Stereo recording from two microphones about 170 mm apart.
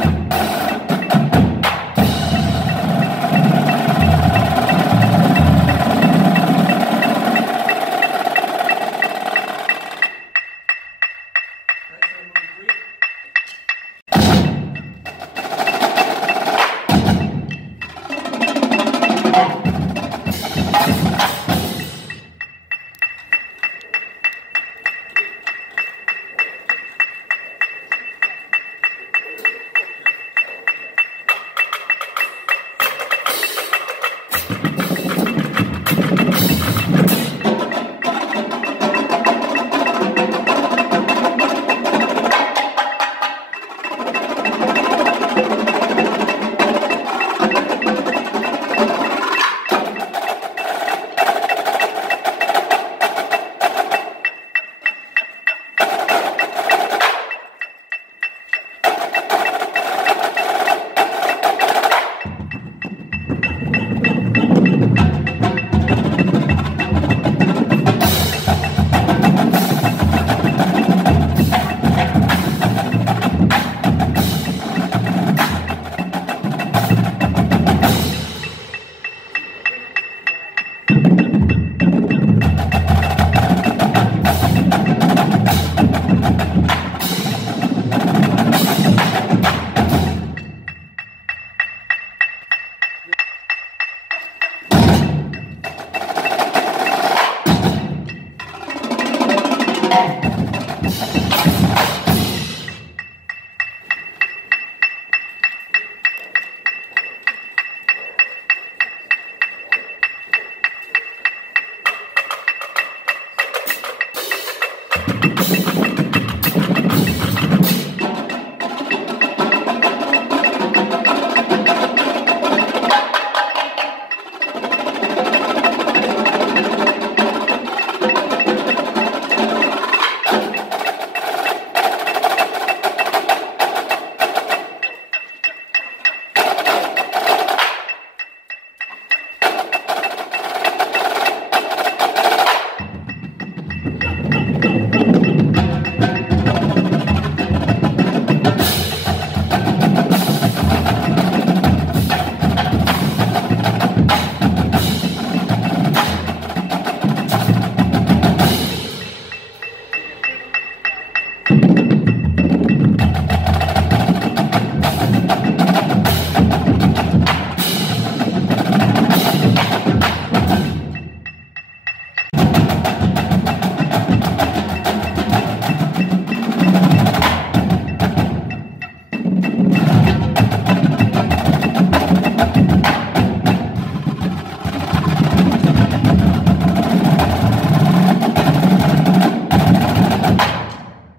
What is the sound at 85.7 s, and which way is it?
Wood block, centre (ahead or behind).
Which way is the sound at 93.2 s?
10° right (ahead or behind).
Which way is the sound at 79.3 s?
5° left (ahead or behind).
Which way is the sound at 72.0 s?
Centre (ahead or behind).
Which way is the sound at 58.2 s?
Centre (ahead or behind).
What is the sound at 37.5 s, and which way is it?
Music, 25° right (ahead or behind).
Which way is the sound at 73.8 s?
Centre (ahead or behind).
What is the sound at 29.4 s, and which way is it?
Music, 10° right (ahead or behind).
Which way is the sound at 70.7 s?
Centre (ahead or behind).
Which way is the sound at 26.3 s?
Centre (ahead or behind).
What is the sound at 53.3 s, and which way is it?
Music, centre (ahead or behind).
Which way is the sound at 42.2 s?
15° right (ahead or behind).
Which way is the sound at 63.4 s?
5° left (ahead or behind).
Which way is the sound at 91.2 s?
5° left (ahead or behind).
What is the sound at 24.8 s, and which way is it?
Music, 5° right (ahead or behind).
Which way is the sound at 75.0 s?
Centre (ahead or behind).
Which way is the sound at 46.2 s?
20° right (ahead or behind).